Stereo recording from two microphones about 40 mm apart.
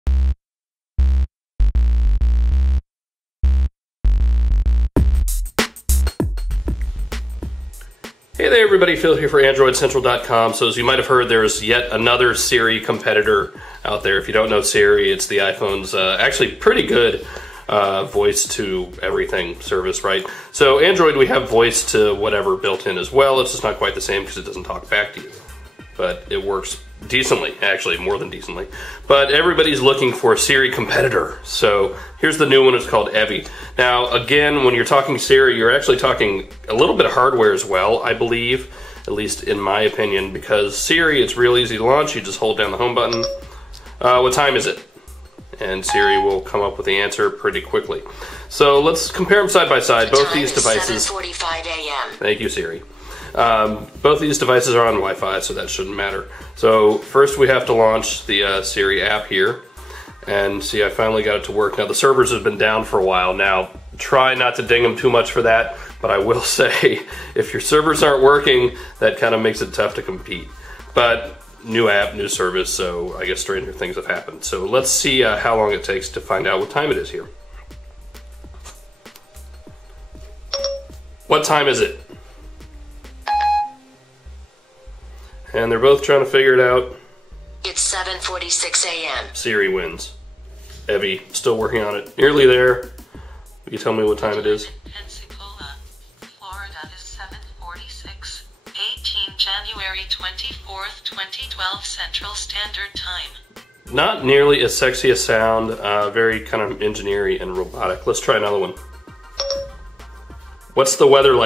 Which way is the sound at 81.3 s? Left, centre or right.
Centre.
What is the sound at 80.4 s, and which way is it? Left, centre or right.
Music, centre.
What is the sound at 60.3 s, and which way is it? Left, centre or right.
Speech, centre.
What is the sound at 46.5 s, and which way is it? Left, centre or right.
Speech, centre.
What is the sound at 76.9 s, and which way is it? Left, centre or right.
Music, centre.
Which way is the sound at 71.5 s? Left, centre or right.
Centre.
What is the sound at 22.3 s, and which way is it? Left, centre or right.
Speech, centre.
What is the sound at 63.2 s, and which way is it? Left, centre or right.
Speech, left.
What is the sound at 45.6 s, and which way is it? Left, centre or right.
Speech, centre.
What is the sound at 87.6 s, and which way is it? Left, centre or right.
A woman's voice, centre.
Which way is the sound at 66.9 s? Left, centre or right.
Centre.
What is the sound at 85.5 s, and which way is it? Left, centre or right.
Speech, left.